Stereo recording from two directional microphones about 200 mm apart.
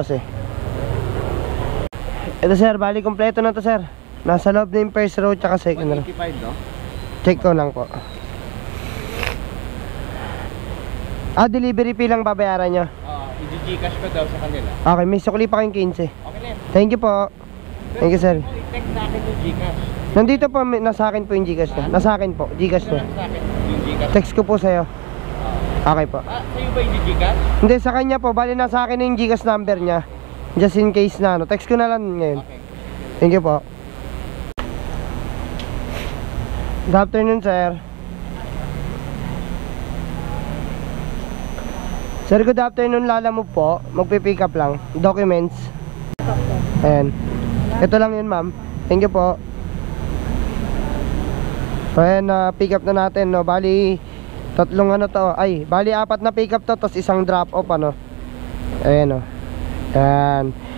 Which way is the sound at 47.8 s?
15° right (ahead or behind).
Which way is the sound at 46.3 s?
25° right (ahead or behind).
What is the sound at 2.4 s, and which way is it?
Speech, 15° right (ahead or behind).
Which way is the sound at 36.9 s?
15° right (ahead or behind).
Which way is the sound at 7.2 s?
20° right (ahead or behind).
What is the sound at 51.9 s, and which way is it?
Speech, 15° right (ahead or behind).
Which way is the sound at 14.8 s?
20° right (ahead or behind).